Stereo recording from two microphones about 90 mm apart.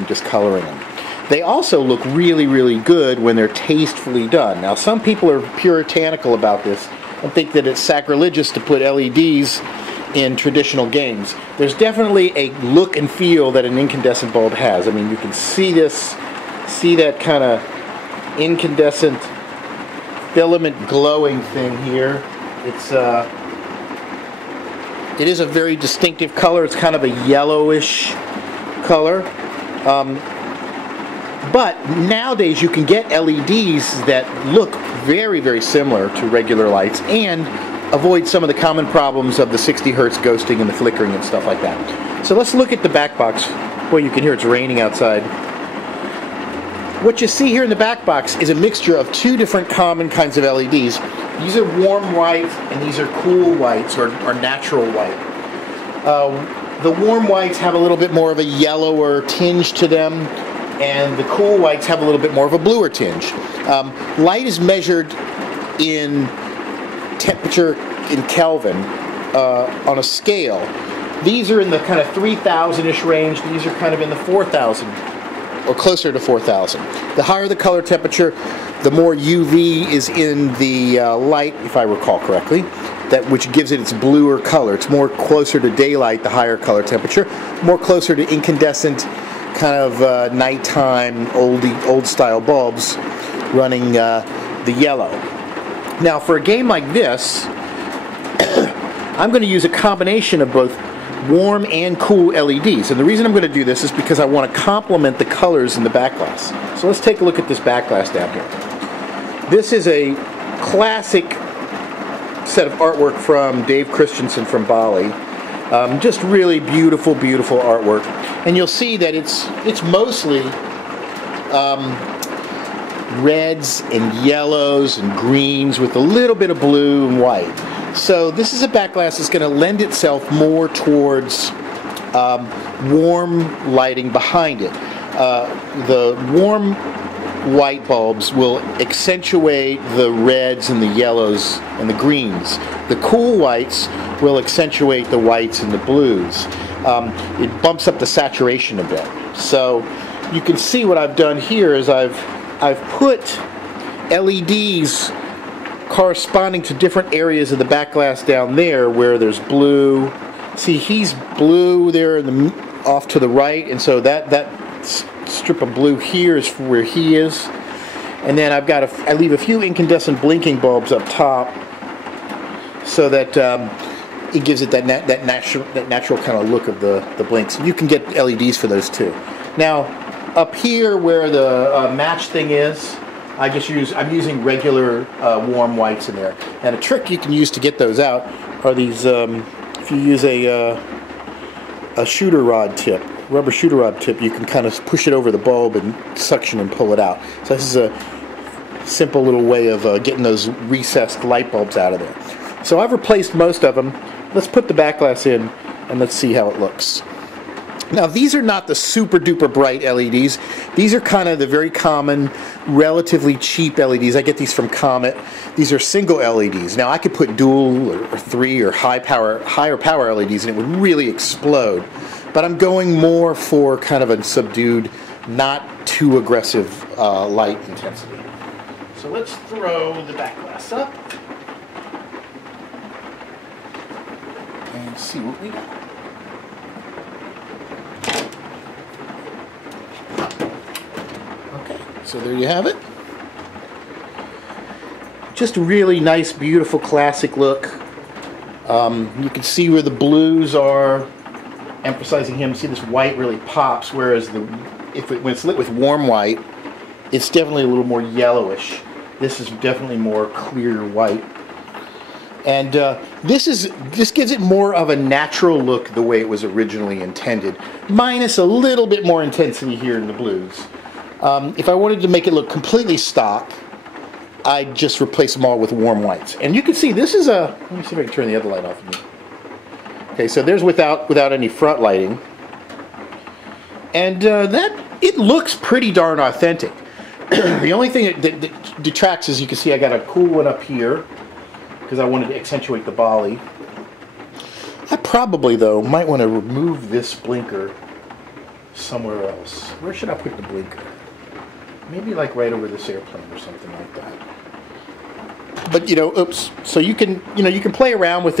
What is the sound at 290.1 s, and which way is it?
Speech, 25° left (ahead or behind).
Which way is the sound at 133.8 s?
60° left (ahead or behind).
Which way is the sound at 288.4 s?
55° left (ahead or behind).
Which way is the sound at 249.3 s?
60° left (ahead or behind).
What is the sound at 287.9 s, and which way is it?
Speech, 40° left (ahead or behind).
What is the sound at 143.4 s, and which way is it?
Speech, 55° left (ahead or behind).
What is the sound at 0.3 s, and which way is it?
Speech, 25° left (ahead or behind).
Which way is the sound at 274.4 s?
55° left (ahead or behind).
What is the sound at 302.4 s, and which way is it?
Speech, 10° left (ahead or behind).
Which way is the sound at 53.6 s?
25° left (ahead or behind).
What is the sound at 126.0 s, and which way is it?
Speech, 30° left (ahead or behind).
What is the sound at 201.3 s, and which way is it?
Speech, 40° left (ahead or behind).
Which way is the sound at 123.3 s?
50° left (ahead or behind).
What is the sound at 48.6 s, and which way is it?
Speech, 55° left (ahead or behind).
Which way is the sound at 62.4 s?
45° left (ahead or behind).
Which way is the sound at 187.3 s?
60° left (ahead or behind).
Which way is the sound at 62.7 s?
60° left (ahead or behind).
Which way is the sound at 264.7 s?
15° left (ahead or behind).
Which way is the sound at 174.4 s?
55° left (ahead or behind).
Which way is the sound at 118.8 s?
65° left (ahead or behind).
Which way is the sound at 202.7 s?
20° left (ahead or behind).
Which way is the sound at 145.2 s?
30° left (ahead or behind).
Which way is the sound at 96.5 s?
15° left (ahead or behind).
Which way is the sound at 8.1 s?
55° left (ahead or behind).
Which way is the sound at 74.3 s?
20° left (ahead or behind).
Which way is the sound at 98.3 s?
50° left (ahead or behind).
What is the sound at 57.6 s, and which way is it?
Speech, 25° left (ahead or behind).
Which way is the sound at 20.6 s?
55° left (ahead or behind).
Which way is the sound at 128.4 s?
70° left (ahead or behind).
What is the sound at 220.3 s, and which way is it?
Speech, 40° left (ahead or behind).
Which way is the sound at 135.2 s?
55° left (ahead or behind).